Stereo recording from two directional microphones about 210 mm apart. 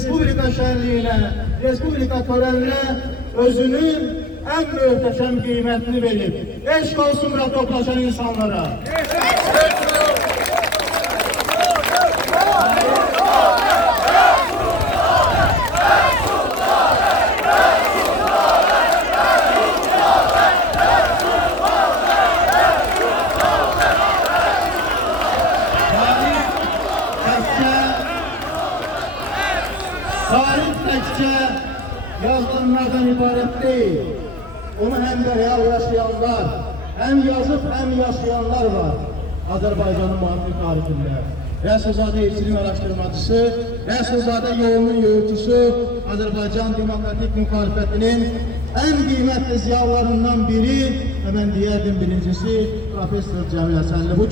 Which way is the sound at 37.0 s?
45° right (ahead or behind).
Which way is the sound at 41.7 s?
50° right (ahead or behind).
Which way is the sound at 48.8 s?
45° right (ahead or behind).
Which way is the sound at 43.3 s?
50° right (ahead or behind).